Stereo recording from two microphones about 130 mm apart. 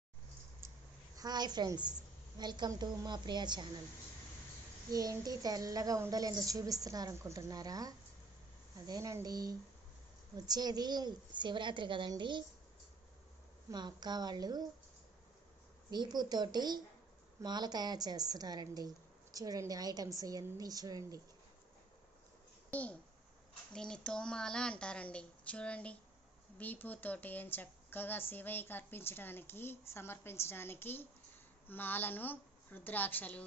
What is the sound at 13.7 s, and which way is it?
A woman's voice, 35° right (ahead or behind).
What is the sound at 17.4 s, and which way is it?
A woman's voice, 30° right (ahead or behind).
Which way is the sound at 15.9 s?
35° right (ahead or behind).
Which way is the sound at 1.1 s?
30° right (ahead or behind).